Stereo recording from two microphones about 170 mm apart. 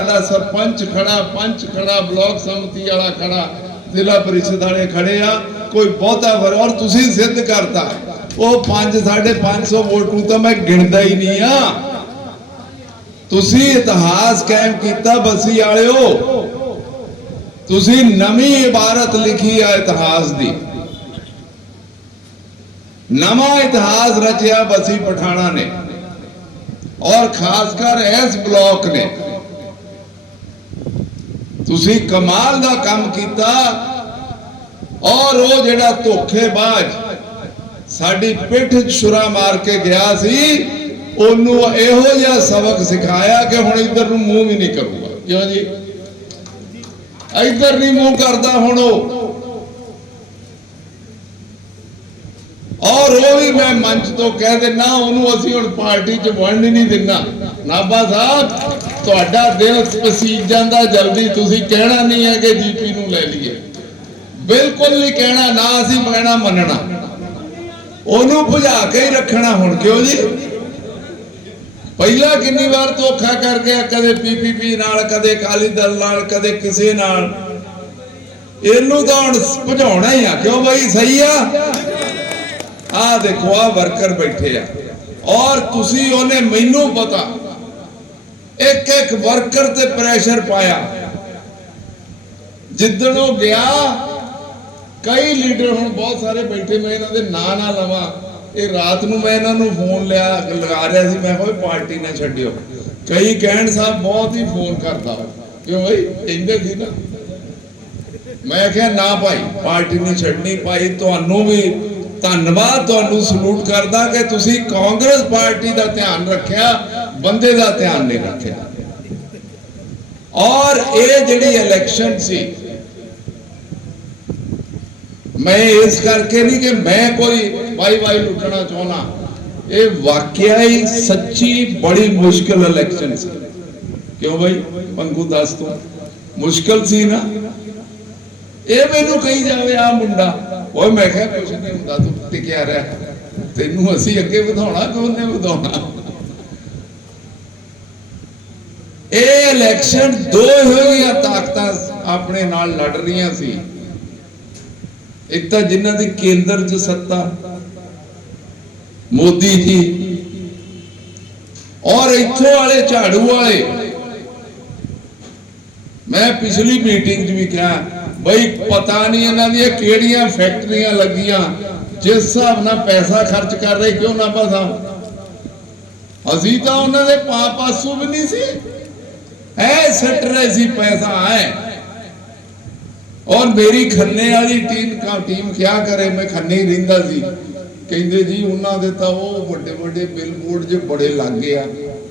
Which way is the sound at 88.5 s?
60° right (ahead or behind).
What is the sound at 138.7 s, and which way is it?
A man's voice, 65° right (ahead or behind).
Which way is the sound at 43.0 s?
65° right (ahead or behind).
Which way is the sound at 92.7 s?
60° right (ahead or behind).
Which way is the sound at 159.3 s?
65° right (ahead or behind).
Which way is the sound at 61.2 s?
70° right (ahead or behind).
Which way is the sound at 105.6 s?
60° right (ahead or behind).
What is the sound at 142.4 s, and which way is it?
A man's voice, 60° right (ahead or behind).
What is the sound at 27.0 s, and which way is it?
A man's voice, 70° right (ahead or behind).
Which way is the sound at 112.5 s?
60° right (ahead or behind).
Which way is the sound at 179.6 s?
60° right (ahead or behind).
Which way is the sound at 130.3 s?
65° right (ahead or behind).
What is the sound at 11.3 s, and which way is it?
A man's voice, 70° right (ahead or behind).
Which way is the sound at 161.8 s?
65° right (ahead or behind).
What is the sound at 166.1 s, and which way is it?
A man's voice, 60° right (ahead or behind).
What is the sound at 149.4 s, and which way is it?
A man's voice, 65° right (ahead or behind).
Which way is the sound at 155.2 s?
60° right (ahead or behind).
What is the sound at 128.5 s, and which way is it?
A man's voice, 60° right (ahead or behind).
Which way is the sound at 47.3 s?
65° right (ahead or behind).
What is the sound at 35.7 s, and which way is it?
A man's voice, 70° right (ahead or behind).